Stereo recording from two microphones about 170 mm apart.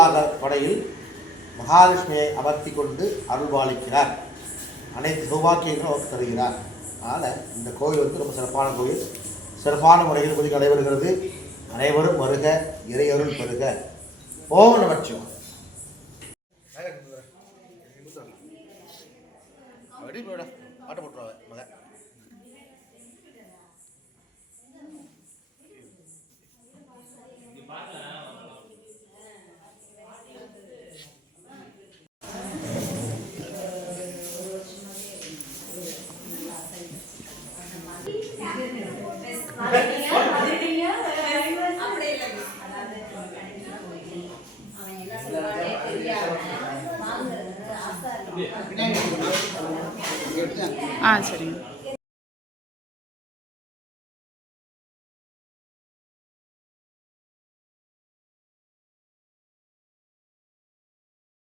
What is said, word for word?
படையில் மகாலட்சுமியை அமர்த்தி கொண்டு அருள்பாலிக்கிறார். அனைத்து சௌபாக்கியங்களும் தருகிறார். அதனால் இந்த கோயில் வந்து ரொம்ப சிறப்பான கோயில். சிறப்பான முறையில் பூஜை நடைபெறுகிறது. அனைவரும் வருக, இறையருள் பெறுக. ஓம் நமச்சிவாய. பாட்டு போட்டுருவாங்க மக. ஆ சரிங்க.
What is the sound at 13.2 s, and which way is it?
A man's voice, centre (ahead or behind).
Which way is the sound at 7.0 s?
20° left (ahead or behind).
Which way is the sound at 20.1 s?
30° left (ahead or behind).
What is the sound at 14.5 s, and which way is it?
A man's voice, 15° left (ahead or behind).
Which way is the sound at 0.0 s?
20° left (ahead or behind).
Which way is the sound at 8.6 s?
20° left (ahead or behind).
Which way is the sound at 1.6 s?
20° left (ahead or behind).